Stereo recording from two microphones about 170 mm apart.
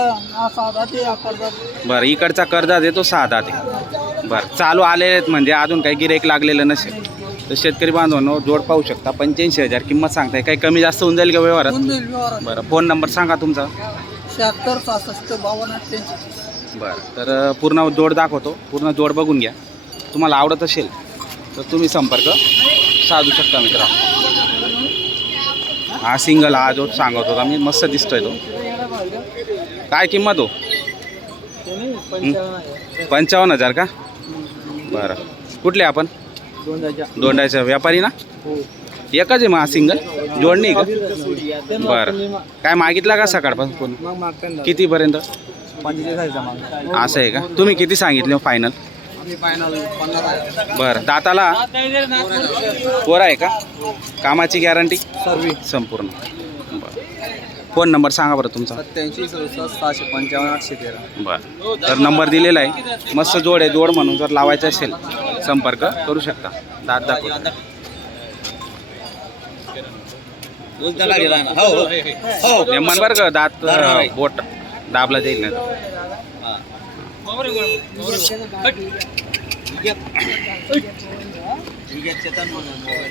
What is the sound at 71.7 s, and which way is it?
A man's voice, 45° left (ahead or behind).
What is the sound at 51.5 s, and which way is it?
Speech, 35° right (ahead or behind).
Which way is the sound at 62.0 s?
5° left (ahead or behind).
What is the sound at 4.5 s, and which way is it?
Speech, 10° left (ahead or behind).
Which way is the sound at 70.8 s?
55° left (ahead or behind).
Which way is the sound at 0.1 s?
20° right (ahead or behind).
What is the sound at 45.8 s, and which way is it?
Speech, 20° left (ahead or behind).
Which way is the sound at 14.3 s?
35° left (ahead or behind).